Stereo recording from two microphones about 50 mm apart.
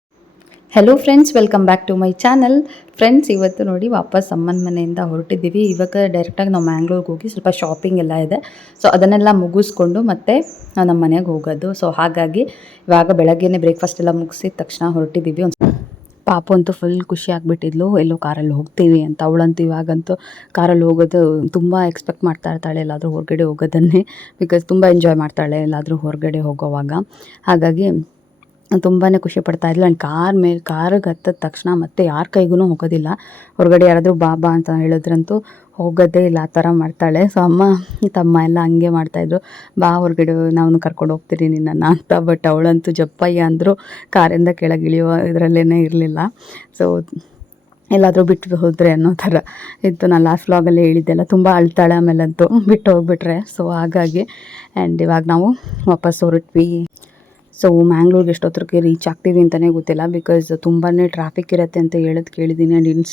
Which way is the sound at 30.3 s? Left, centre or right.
Centre.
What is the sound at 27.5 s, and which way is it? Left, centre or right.
Speech, left.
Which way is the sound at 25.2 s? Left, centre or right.
Left.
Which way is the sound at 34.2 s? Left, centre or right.
Left.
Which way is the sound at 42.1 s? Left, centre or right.
Left.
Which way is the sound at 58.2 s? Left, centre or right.
Left.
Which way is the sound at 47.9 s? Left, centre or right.
Left.